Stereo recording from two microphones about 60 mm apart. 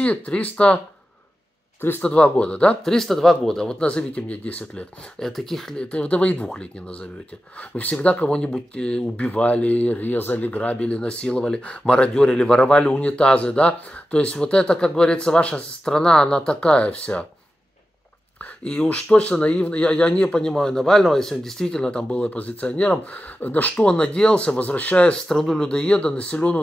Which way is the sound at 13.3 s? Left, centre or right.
Centre.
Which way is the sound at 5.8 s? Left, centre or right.
Centre.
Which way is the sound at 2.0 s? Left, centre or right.
Left.